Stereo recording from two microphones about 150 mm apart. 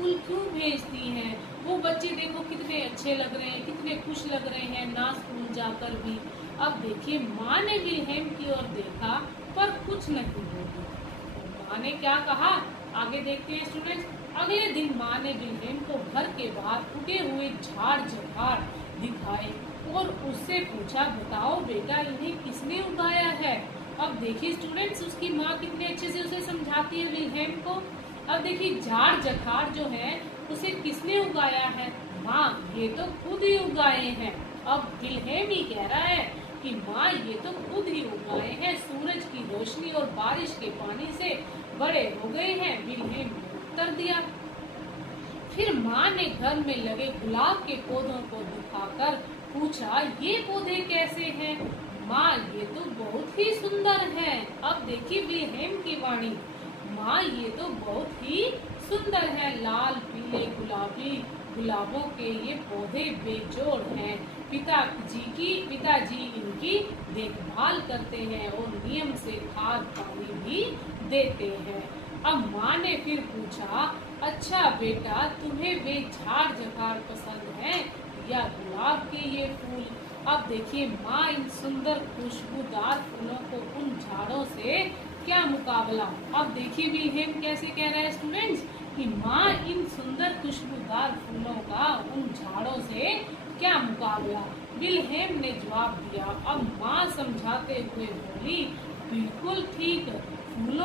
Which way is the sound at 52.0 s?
40° left (ahead or behind).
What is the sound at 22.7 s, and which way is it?
A woman's voice, 35° left (ahead or behind).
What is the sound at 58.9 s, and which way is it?
A woman's voice, 35° left (ahead or behind).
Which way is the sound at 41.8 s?
35° left (ahead or behind).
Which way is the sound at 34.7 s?
40° left (ahead or behind).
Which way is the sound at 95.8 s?
35° left (ahead or behind).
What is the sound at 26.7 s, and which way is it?
A woman's voice, 35° left (ahead or behind).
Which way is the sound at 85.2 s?
35° left (ahead or behind).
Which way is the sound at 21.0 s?
40° left (ahead or behind).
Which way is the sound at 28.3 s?
35° left (ahead or behind).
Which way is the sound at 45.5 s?
40° left (ahead or behind).